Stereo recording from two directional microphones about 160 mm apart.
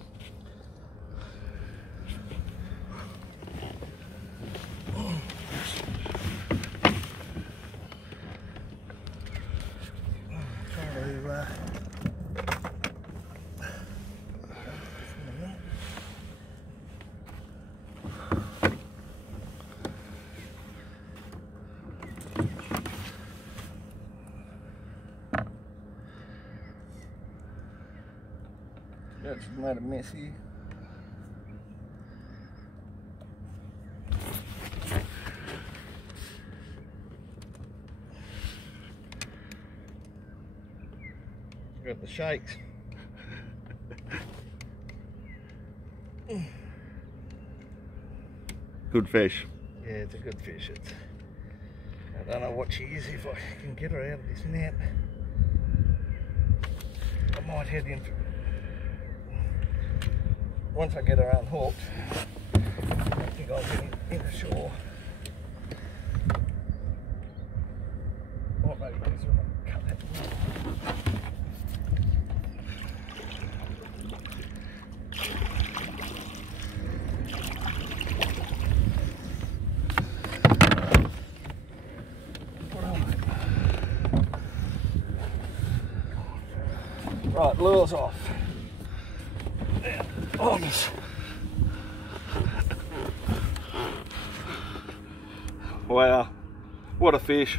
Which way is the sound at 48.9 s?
10° right (ahead or behind).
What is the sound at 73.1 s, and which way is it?
Trickle, 45° left (ahead or behind).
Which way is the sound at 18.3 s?
15° left (ahead or behind).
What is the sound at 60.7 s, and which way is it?
Speech, centre (ahead or behind).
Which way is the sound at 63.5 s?
10° right (ahead or behind).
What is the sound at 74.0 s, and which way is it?
Boat, 45° left (ahead or behind).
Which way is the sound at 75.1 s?
50° left (ahead or behind).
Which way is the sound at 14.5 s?
5° left (ahead or behind).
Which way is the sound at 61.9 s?
15° left (ahead or behind).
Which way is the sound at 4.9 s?
10° right (ahead or behind).